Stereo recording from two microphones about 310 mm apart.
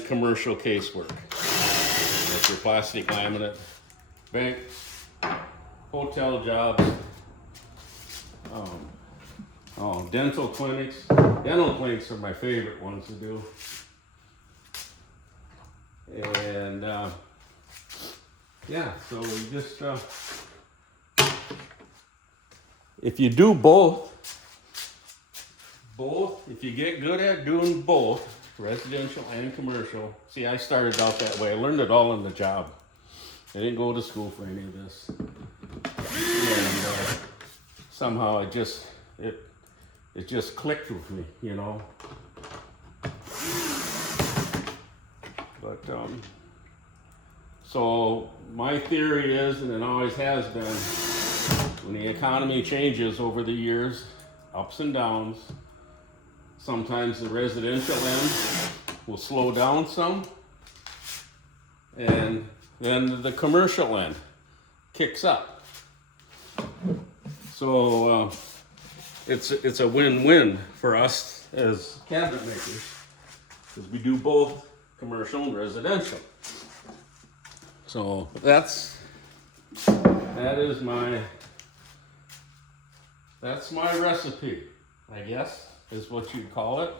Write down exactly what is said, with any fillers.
commercial casework. That's your plastic laminate. Bank, hotel jobs, um, oh, dental clinics. Dental clinics are my favorite ones to do. And uh, yeah, so we just, uh, if you do both, both, if you get good at doing both, residential and commercial. See, I started out that way. I learned it all on the job. I didn't go to school for any of this. And uh, somehow it just, it, it just clicked with me, you know. But, um, so my theory is, and it always has been, when the economy changes over the years, ups and downs, sometimes the residential end will slow down some, and then the commercial end kicks up. So uh, it's it's a win-win for us as cabinet makers, because we do both commercial and residential. So that's that is my that's my recipe, I guess, is what you'd call it.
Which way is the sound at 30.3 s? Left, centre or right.
Left.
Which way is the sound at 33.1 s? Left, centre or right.
Centre.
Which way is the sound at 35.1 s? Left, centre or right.
Centre.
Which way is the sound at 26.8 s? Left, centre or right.
Left.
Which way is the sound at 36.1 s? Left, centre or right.
Centre.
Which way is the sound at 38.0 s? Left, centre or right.
Centre.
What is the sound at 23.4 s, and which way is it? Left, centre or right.
Speech, centre.